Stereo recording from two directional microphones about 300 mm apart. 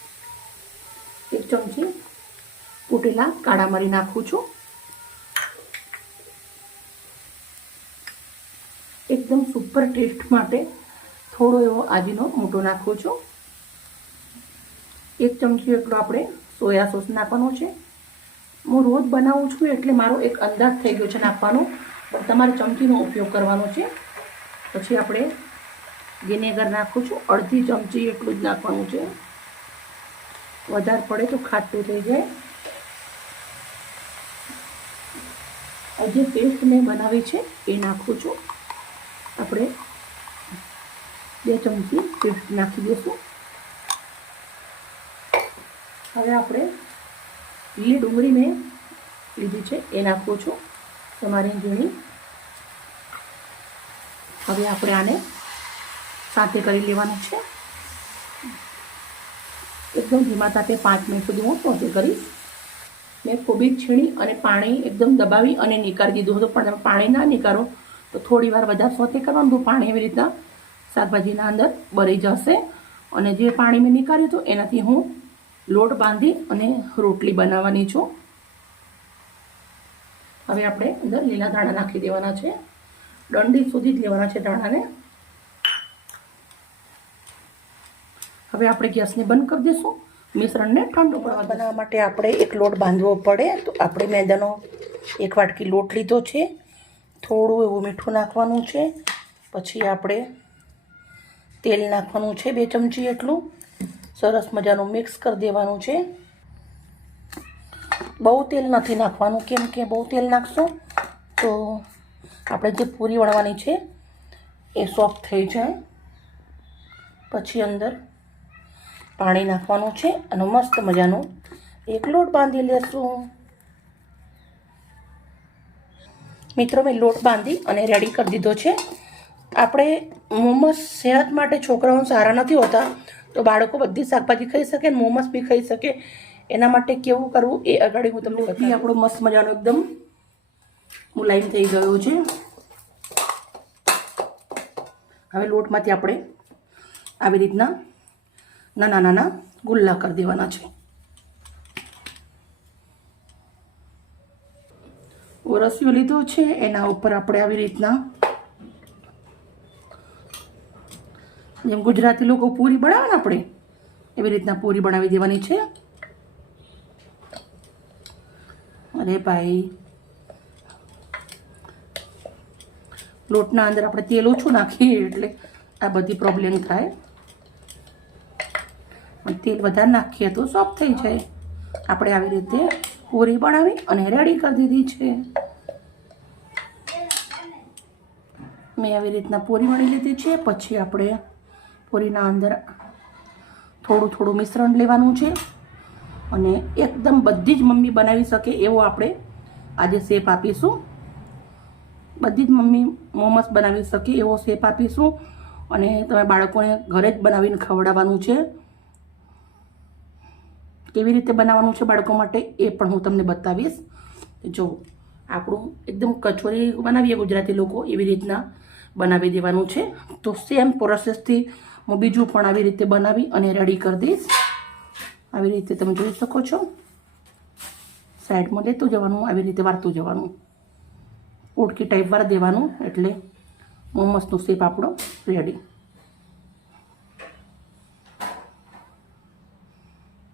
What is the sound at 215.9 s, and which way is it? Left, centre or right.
Speech, centre.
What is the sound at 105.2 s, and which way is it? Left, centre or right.
Speech, centre.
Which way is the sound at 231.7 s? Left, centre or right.
Centre.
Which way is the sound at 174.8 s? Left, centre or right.
Centre.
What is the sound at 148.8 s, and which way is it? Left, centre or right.
Speech, centre.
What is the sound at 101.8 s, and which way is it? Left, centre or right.
Speech, centre.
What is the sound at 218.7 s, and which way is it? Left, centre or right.
Speech, centre.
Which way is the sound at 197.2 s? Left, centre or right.
Centre.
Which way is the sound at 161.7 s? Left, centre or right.
Centre.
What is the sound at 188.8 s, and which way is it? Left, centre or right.
Speech, centre.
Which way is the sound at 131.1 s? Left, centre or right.
Centre.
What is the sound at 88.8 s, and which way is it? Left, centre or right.
Speech, centre.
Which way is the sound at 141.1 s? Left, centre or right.
Centre.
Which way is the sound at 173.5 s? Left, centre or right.
Centre.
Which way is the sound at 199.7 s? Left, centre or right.
Centre.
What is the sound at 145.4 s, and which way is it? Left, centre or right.
Speech, centre.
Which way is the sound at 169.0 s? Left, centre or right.
Centre.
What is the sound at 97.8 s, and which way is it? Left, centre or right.
Speech, centre.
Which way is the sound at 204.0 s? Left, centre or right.
Centre.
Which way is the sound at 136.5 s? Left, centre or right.
Left.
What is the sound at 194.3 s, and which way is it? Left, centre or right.
Speech, centre.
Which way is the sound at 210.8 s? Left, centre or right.
Centre.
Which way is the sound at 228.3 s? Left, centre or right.
Centre.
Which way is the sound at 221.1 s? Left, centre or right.
Centre.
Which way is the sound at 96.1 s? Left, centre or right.
Centre.